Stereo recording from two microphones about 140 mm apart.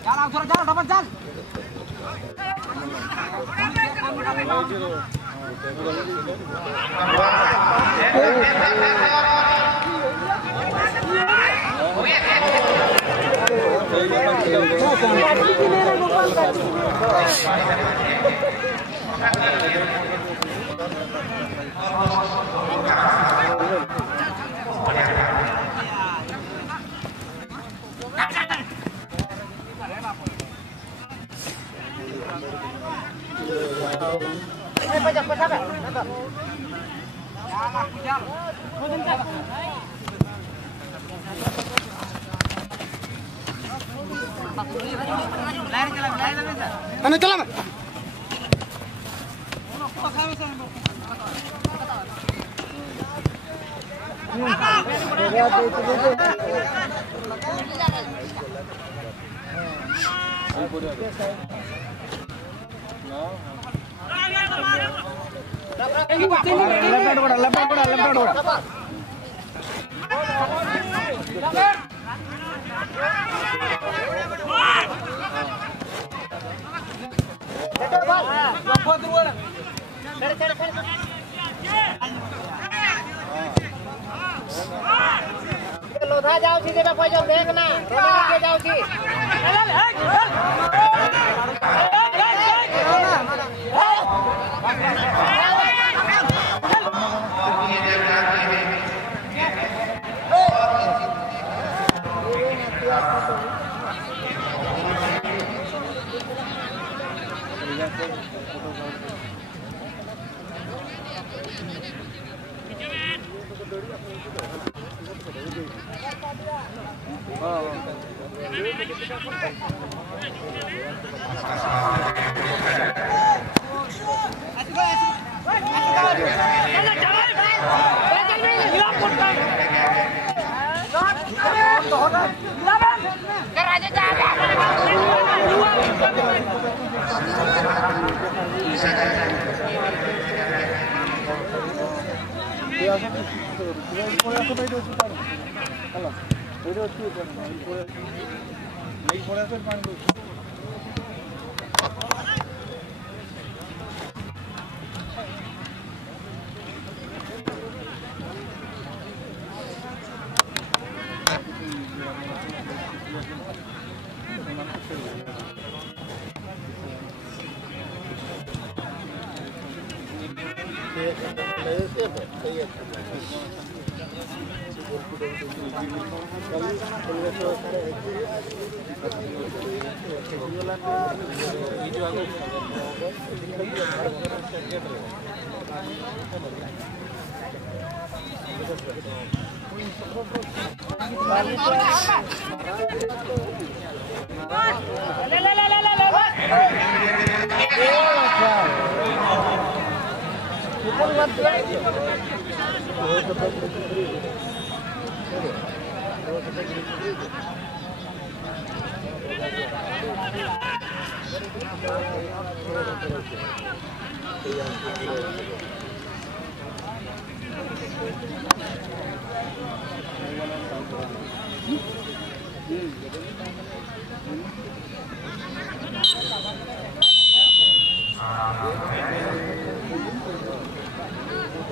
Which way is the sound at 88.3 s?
30° left (ahead or behind).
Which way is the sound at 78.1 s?
25° left (ahead or behind).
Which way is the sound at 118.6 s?
Centre (ahead or behind).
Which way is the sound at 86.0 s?
30° left (ahead or behind).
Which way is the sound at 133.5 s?
5° right (ahead or behind).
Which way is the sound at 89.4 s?
30° left (ahead or behind).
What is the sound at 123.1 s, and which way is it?
Honk, 20° left (ahead or behind).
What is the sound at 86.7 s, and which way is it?
Speech, 30° left (ahead or behind).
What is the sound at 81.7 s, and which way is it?
Music, 30° right (ahead or behind).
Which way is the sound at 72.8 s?
5° left (ahead or behind).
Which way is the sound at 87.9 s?
20° left (ahead or behind).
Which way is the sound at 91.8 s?
25° left (ahead or behind).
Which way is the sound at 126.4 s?
30° left (ahead or behind).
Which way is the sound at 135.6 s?
25° left (ahead or behind).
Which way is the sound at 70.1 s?
Centre (ahead or behind).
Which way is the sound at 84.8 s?
25° right (ahead or behind).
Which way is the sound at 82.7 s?
10° right (ahead or behind).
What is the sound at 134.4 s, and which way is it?
Chatter, centre (ahead or behind).